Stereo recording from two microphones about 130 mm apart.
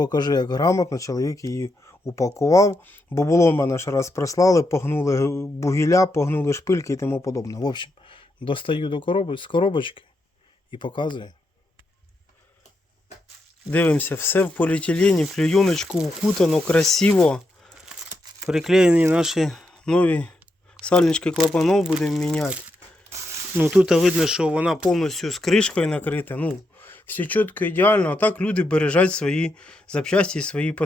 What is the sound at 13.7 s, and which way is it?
Speech, 15° left (ahead or behind).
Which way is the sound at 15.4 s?
5° left (ahead or behind).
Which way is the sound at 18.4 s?
5° right (ahead or behind).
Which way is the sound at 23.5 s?
15° right (ahead or behind).